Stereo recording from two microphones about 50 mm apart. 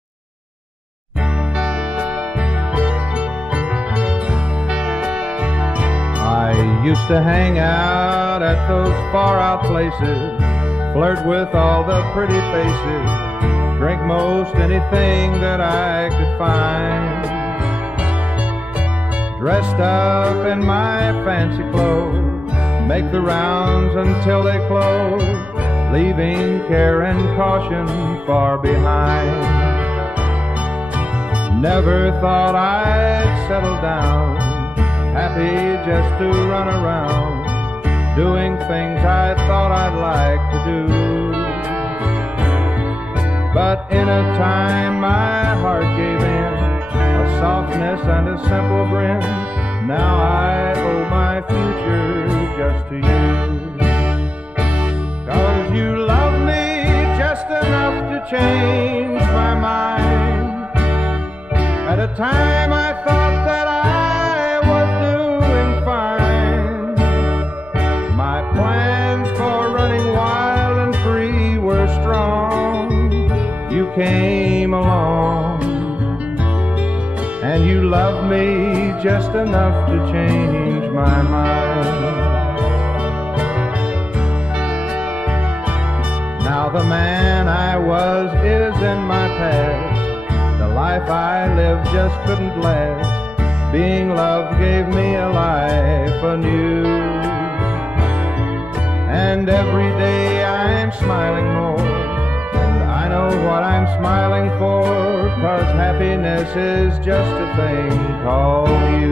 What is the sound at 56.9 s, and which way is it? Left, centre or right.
Music, right.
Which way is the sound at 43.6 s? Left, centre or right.
Centre.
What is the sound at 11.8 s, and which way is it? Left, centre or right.
Music, right.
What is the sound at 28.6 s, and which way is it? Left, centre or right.
Music, centre.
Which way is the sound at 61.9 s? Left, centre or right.
Centre.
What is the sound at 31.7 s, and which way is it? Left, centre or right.
Music, centre.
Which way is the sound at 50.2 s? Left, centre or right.
Right.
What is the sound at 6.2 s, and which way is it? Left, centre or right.
Music, right.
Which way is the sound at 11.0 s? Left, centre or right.
Right.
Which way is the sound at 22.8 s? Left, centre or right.
Right.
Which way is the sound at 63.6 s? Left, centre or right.
Centre.